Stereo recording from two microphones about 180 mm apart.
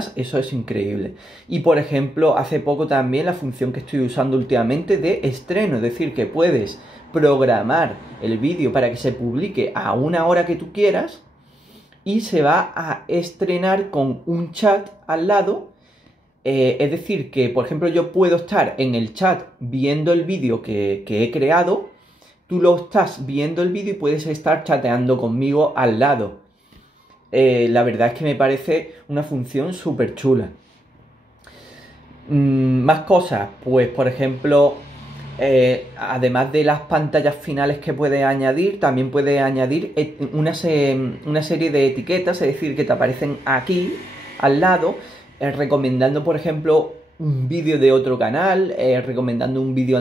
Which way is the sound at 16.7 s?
5° right (ahead or behind).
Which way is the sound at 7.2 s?
5° right (ahead or behind).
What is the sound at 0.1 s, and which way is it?
Speech, 5° right (ahead or behind).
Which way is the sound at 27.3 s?
5° right (ahead or behind).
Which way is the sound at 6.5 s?
25° right (ahead or behind).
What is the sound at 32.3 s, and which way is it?
Speech, 5° right (ahead or behind).